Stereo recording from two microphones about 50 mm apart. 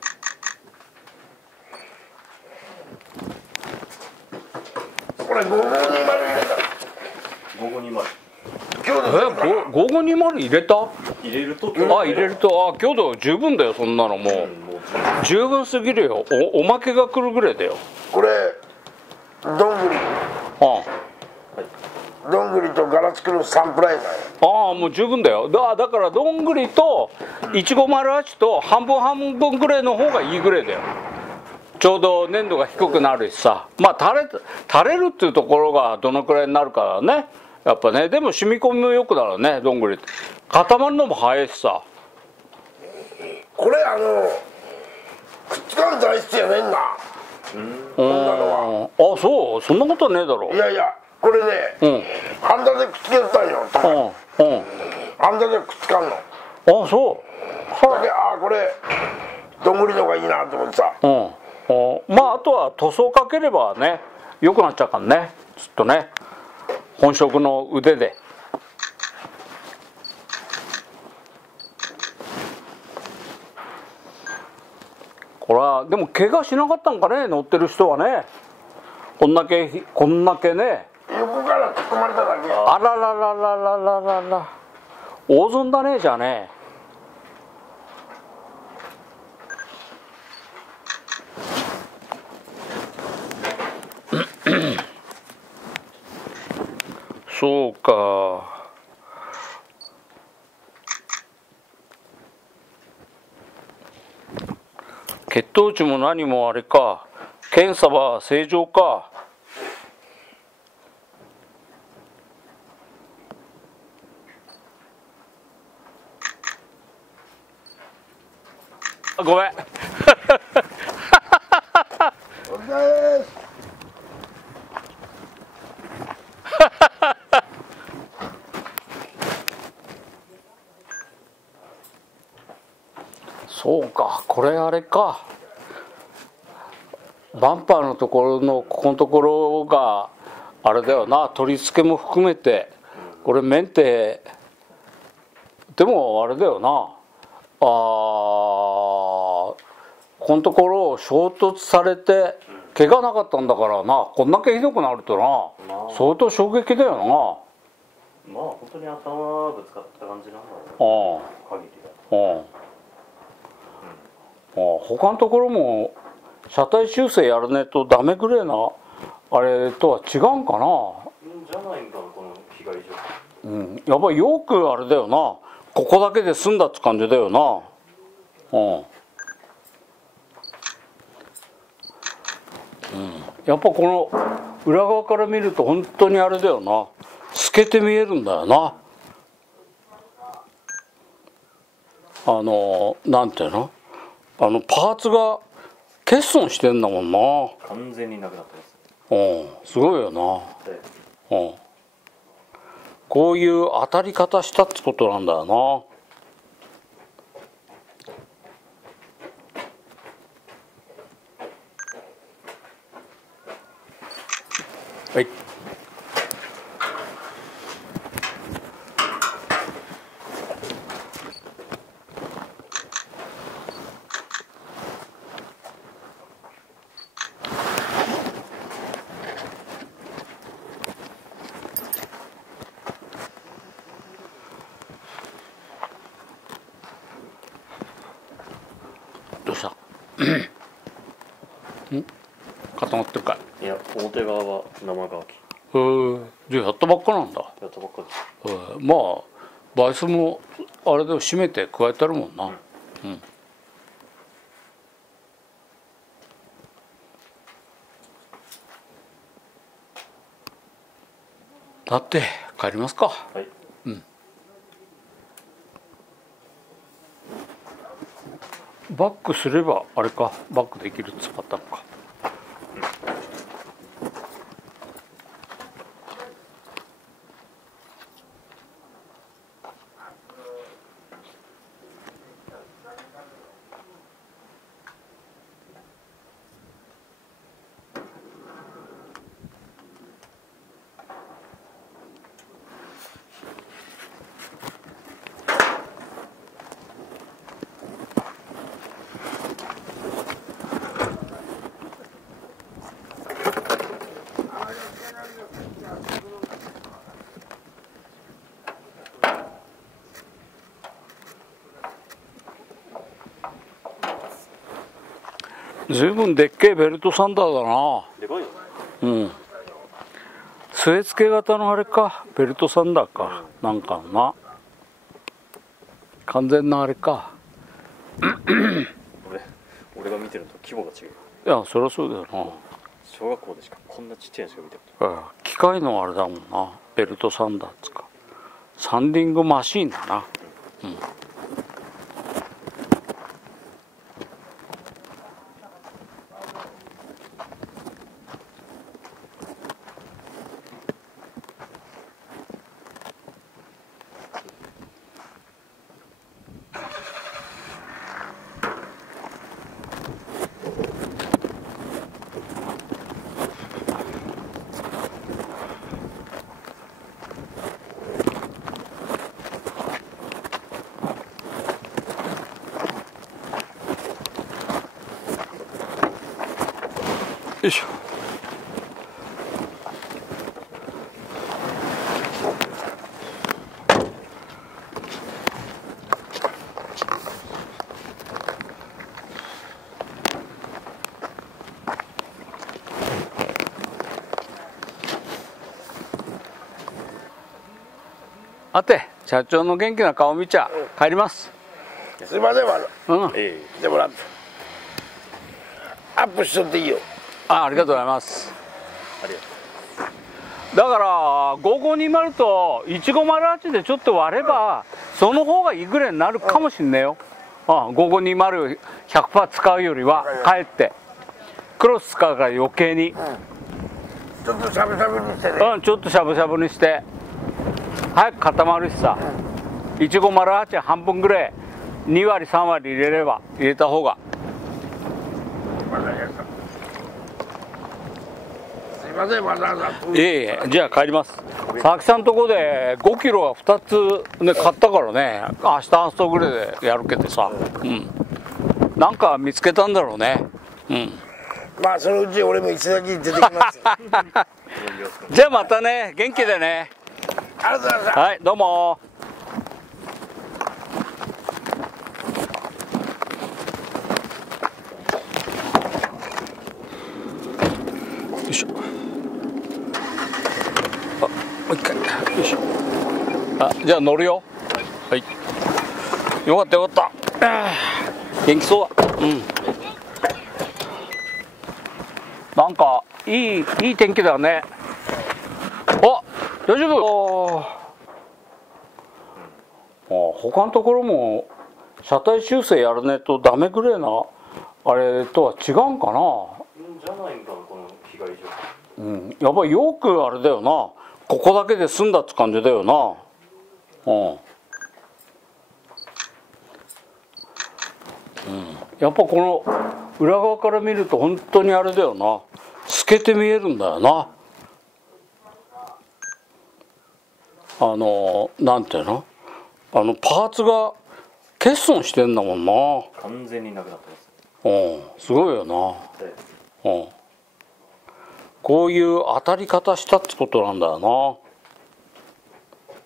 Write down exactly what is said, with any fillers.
これごごにまる入れた。ごごにまる。え、ごごにまる入れた？入れると。あ、入れると、あ、強度十分だよ、そんなのもう。うん、もう十分すぎるよ。お、おまけが来るぐらいだよ。これどんぐり。ああ。どんぐりとガラつくのサンプライザー。ああ、もう十分だよ。だ、だからどんぐりといちごまるはちと半分半分ぐらいの方がいいぐらいだよ。ちょうど粘度が低くなるしさ、まあ垂れ垂れるっていうところがどのくらいになるかね、やっぱね。でも染み込みもよくなるね、どんぐり固まるのも早いしさ。これあのくっつかん材質やねんな、こんなのは。あ、そう？そんなことはねえだろ。いやいや、これね、うん、ハンダでくっつけたんよ。うんうん、ハンダでくっつかんの。あ、そう。だけ、あ、これどんぐりの方がいいなと思ってさ。うん、まああとは塗装かければね、良くなっちゃうからね、ずっとね、本職の腕で。これはでも怪我しなかったんかね、乗ってる人はね。こんだけこんだけね、横から突っ込まれただけ。あらららららららら、大損だね、じゃあね。そうか。血糖値も何もあれか。検査は正常か。ごめん。そうか、これあれか。バンパーのところのここのところがあれだよな、取り付けも含めて。これメンテでもあれだよな、あこのところを衝突されて怪我なかったんだからな、こんだけひどくなるとな、まあ、相当衝撃だよな。まあ本当に頭ぶつかった感じなんだろう、限りだ。うん、他のところも車体修正やらねえとダメぐらいなあれとは違うんかな。じゃないんだ、この被害状況。うん、やっぱりよくあれだよな、ここだけで済んだって感じだよな。うん、うん、やっぱこの裏側から見ると本当にあれだよな、透けて見えるんだよな。あのなんていうの、あのパーツが欠損してんだもんな。完全になくなってます。うん、すごいよな。うん、こういう当たり方したってことなんだよな。はい。どうした？ん？固まってるかい？いや、表側は生乾き。へえ、じゃあやったばっかなんだ。やったばっかです。へえ、まあバイスもあれで締めて加えてあるもんな。うん。うん、だって帰りますか。はい。うん。バックすればあれか、バックできるっつったのか。 ずいぶんでっけえベルトサンダーだな。でかいよ。うん。据え付け型のあれか、ベルトサンダーか、なんかな。完全なあれか。俺、俺が見てるのと規模が違う。いや、そりゃそうだよな。小学校でしかこんなちっちゃいのしか見たことない。機械のあれだもんな、ベルトサンダーっつか。サンディングマシーンだな。うん。よいしょ。あて、社長の元気な顔見ちゃ帰ります。すいません、うん、ええ、でもなんアップしとっていいよ。あ、ありがとうございます。ありがとう。だからごごにまるといちごまるはちでちょっと割れば、その方がいいぐらいになるかもしんねえよ。あ、ごごにまる ひゃくパーセント 使うよりはかえってクロス使うから余計に、うん、ちょっとしゃぶしゃぶにしてね。うん、ちょっとしゃぶしゃぶにして早く固まるしさ、うん、いちごまるはち半分ぐらいにわりさんわり入れれば、入れた方が。いえいえ、じゃあ帰ります。佐々木さんのとこでごキロはふたつ、ね、買ったからね、明日明日ぐらいでやるけどさ、うん、なんか見つけたんだろうね。うん、まあそのうち俺も一度だけ出てきますよ。じゃあまたね、元気でね。ありがとうございました。はい、どうも。よいしょ。あ、もう一回。よいしょ。あ、じゃあ乗るよ。はい。よかったよかった。元気そうだ。うん。なんかいいいい天気だね。あ、大丈夫。ああ、他のところも車体修正やらねえとダメぐらいなあれとは違うんかな。じゃないんかな、この被害状況。うん、やっぱりよくあれだよな、ここだけで済んだって感じだよな。うん、うん、やっぱこの裏側から見ると本当にあれだよな、透けて見えるんだよな。あのなんていうの、あのパーツが欠損してんだもんな。完全になくなってます。うん、すごいよな。うん、こういう当たり方したってことなんだよな。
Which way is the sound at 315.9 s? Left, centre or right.
Right.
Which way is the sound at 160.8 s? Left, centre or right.
Right.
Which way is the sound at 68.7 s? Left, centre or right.
Right.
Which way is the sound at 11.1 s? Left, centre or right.
Right.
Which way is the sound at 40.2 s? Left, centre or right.
Right.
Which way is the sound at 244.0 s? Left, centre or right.
Left.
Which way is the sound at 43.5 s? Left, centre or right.
Right.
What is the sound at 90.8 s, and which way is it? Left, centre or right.
Scissors, right.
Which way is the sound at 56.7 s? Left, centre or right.
Right.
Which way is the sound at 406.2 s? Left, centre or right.
Right.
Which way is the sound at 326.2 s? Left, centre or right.
Right.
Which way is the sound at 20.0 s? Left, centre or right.
Centre.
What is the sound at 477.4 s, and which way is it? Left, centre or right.
Speech, centre.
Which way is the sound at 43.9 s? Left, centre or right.
Right.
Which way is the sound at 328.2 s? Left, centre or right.
Right.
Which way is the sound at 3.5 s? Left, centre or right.
Centre.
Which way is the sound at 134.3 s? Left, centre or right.
Centre.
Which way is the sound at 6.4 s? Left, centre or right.
Right.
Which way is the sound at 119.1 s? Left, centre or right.
Right.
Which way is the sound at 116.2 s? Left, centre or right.
Right.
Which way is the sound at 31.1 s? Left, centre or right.
Centre.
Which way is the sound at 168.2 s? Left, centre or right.
Right.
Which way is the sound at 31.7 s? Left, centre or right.
Right.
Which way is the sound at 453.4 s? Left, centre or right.
Centre.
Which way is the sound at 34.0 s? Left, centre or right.
Right.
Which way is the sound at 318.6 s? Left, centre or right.
Right.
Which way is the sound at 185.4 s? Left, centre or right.
Right.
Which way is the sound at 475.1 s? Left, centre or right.
Centre.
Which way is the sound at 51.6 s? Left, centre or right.
Right.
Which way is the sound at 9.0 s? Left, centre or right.
Centre.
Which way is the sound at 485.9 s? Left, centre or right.
Left.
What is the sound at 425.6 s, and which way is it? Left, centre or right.
Speech, right.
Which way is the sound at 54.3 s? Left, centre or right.
Right.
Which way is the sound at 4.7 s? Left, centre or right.
Left.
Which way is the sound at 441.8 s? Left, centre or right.
Right.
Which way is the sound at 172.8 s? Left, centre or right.
Right.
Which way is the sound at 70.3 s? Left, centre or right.
Right.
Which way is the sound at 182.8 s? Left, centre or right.
Centre.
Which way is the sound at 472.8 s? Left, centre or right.
Right.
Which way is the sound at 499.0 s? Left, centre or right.
Right.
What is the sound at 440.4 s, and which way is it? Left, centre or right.
Speech, centre.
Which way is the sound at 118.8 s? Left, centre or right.
Right.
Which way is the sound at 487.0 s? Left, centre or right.
Right.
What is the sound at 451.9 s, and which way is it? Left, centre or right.
Speech, left.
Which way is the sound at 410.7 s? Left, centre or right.
Right.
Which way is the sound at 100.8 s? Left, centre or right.
Right.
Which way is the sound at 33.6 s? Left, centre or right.
Centre.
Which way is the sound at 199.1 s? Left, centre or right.
Centre.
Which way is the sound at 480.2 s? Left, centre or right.
Centre.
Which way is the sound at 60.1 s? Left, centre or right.
Right.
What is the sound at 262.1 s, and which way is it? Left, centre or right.
Speech, centre.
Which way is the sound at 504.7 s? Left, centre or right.
Right.